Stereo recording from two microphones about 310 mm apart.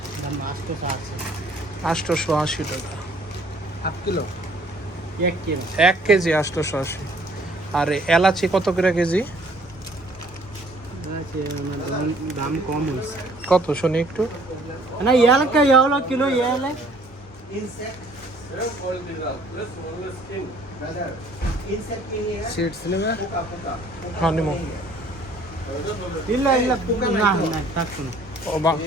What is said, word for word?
আটশোশো আশি টাকা হাফ কিলো, এক কেজি এক কেজি আটশোশো আশি। আর এলাচি কত করে কেজি? দাম কম হয়েছে কত শুনি একটু না। এলাকা এগুলো কিলো এলাকা सीड्स लेवे हां निमो ಇಲ್ಲ ಇಲ್ಲ ಪೂಕ ನಾ ನಾ ತಾಕ್ಸು ಓ ಬಾ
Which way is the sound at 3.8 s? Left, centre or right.
Left.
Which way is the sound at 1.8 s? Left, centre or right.
Centre.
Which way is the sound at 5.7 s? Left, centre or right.
Centre.